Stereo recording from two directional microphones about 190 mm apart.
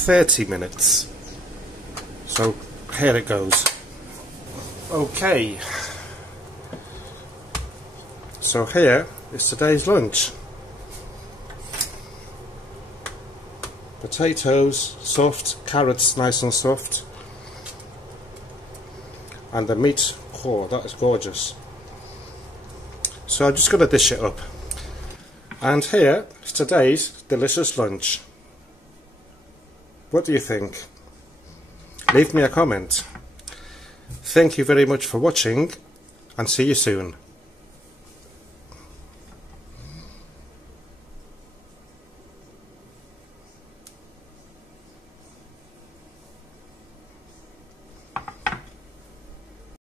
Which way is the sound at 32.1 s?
10° left (ahead or behind).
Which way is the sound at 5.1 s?
5° right (ahead or behind).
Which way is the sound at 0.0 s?
5° right (ahead or behind).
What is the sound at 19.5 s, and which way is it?
Speech, 20° left (ahead or behind).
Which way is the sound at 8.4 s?
10° left (ahead or behind).